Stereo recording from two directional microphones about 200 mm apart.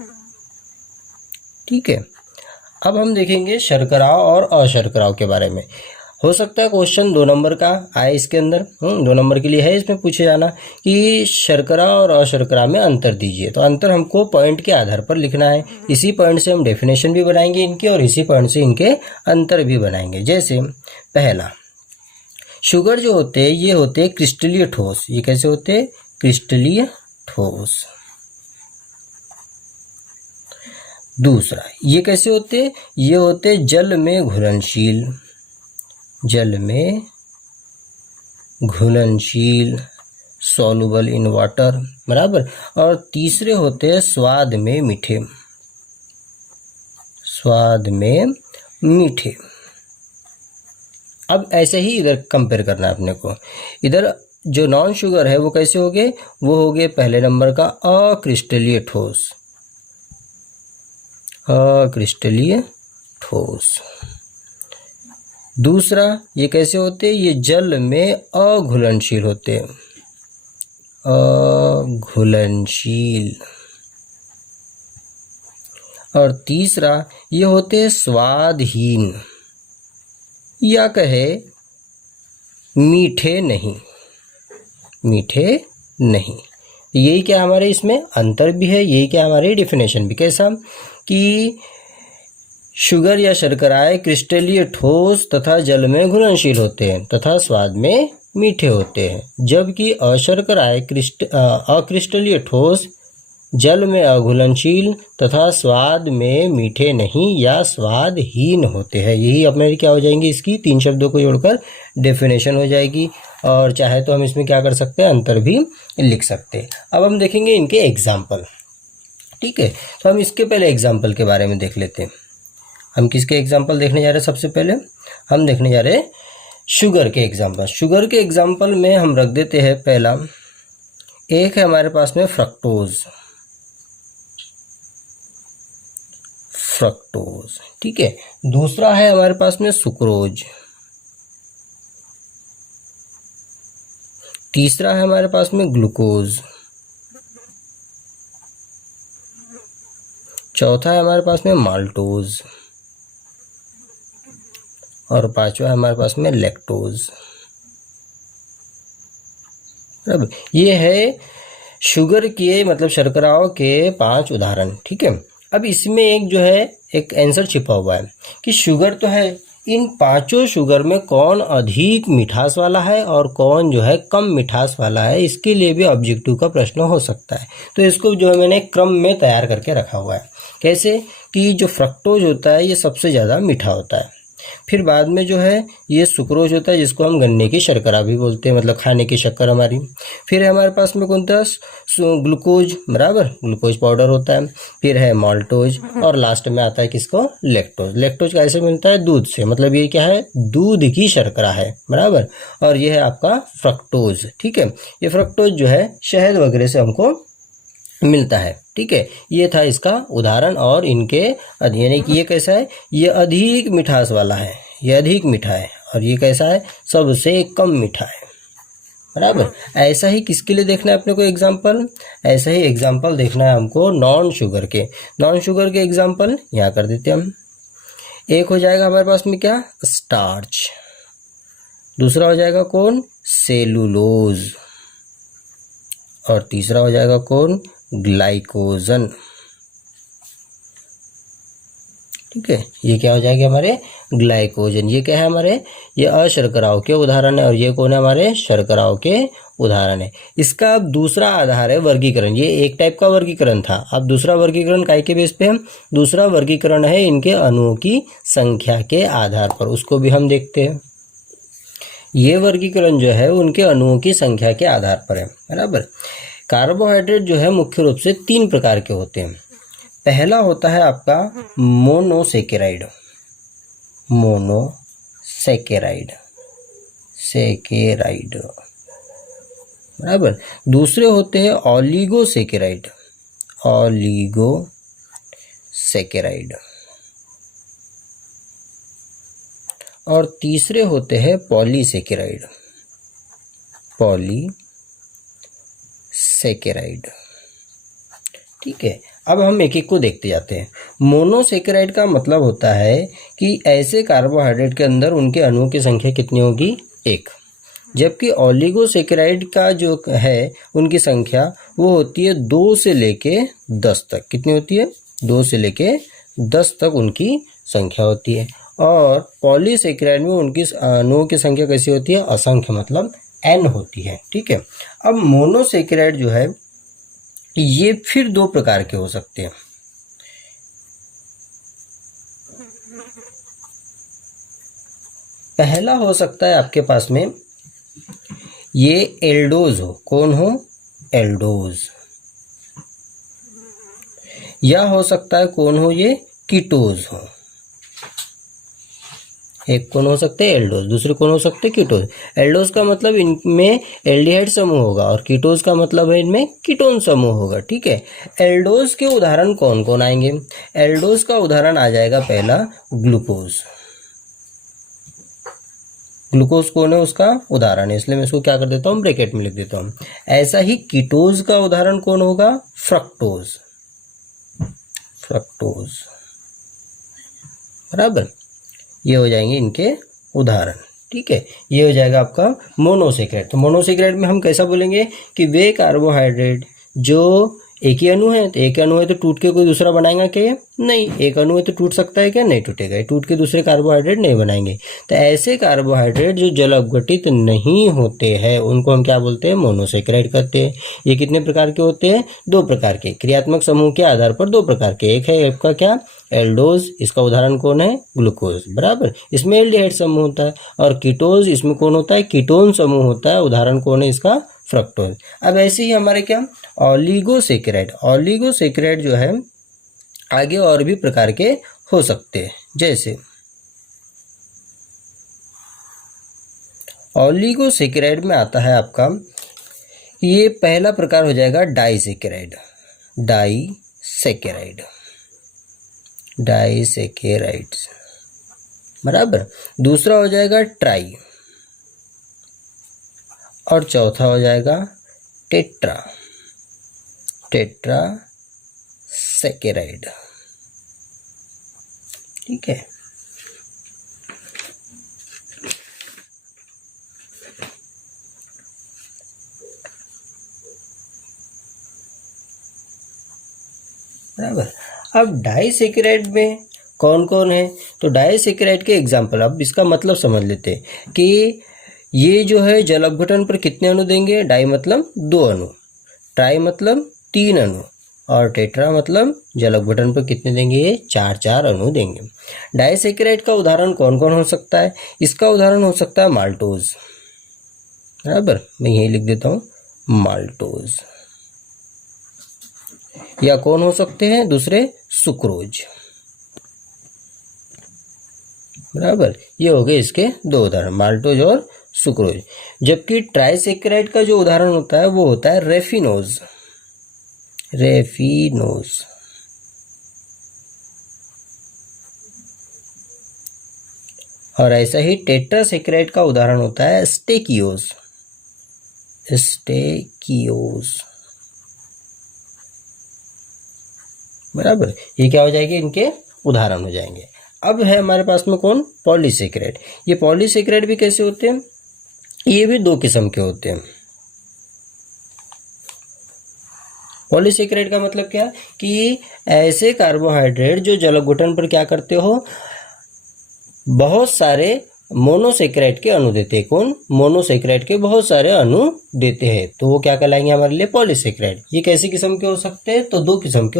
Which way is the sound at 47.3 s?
55° left (ahead or behind).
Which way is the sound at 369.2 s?
35° left (ahead or behind).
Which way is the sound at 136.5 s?
55° left (ahead or behind).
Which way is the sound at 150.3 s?
50° left (ahead or behind).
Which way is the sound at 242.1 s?
50° left (ahead or behind).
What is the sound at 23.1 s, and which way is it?
Speech, 55° left (ahead or behind).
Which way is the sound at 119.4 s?
55° left (ahead or behind).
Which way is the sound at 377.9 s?
45° left (ahead or behind).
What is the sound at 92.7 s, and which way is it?
Speech, 50° left (ahead or behind).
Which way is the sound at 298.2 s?
45° left (ahead or behind).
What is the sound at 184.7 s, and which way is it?
Speech, 50° left (ahead or behind).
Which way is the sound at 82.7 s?
50° left (ahead or behind).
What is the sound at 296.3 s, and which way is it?
Speech, 45° left (ahead or behind).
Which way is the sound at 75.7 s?
50° left (ahead or behind).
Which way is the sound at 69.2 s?
50° left (ahead or behind).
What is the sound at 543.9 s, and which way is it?
Speech, 40° left (ahead or behind).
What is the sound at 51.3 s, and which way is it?
Speech, 45° left (ahead or behind).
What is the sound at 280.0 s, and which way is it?
Speech, 50° left (ahead or behind).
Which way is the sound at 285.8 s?
50° left (ahead or behind).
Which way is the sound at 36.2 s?
55° left (ahead or behind).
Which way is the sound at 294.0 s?
45° left (ahead or behind).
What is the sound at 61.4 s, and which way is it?
Speech, 50° left (ahead or behind).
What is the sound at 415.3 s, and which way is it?
Speech, 45° left (ahead or behind).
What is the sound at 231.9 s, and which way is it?
Speech, 50° left (ahead or behind).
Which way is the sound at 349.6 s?
50° left (ahead or behind).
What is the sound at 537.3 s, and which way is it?
Speech, 45° left (ahead or behind).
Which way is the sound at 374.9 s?
55° left (ahead or behind).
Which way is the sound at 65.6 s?
50° left (ahead or behind).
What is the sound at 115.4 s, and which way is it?
Speech, 45° left (ahead or behind).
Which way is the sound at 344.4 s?
50° left (ahead or behind).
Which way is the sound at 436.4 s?
50° left (ahead or behind).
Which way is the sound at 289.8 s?
50° left (ahead or behind).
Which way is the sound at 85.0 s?
50° left (ahead or behind).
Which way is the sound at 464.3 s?
55° left (ahead or behind).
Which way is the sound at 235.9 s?
45° left (ahead or behind).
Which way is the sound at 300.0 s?
40° left (ahead or behind).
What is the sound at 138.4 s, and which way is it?
Speech, 40° left (ahead or behind).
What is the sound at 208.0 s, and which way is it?
Speech, 45° left (ahead or behind).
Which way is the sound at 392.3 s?
40° left (ahead or behind).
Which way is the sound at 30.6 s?
50° left (ahead or behind).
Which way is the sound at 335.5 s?
55° left (ahead or behind).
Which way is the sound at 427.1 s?
50° left (ahead or behind).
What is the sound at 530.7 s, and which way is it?
Speech, 45° left (ahead or behind).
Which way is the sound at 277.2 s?
55° left (ahead or behind).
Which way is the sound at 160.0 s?
50° left (ahead or behind).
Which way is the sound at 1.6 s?
55° left (ahead or behind).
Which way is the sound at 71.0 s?
50° left (ahead or behind).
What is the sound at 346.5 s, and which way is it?
Speech, 55° left (ahead or behind).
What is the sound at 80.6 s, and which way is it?
Speech, 50° left (ahead or behind).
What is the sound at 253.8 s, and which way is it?
Speech, 40° left (ahead or behind).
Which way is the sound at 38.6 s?
55° left (ahead or behind).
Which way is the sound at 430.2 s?
50° left (ahead or behind).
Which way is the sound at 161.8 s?
50° left (ahead or behind).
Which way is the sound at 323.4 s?
40° left (ahead or behind).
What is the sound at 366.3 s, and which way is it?
Speech, 55° left (ahead or behind).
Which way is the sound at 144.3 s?
50° left (ahead or behind).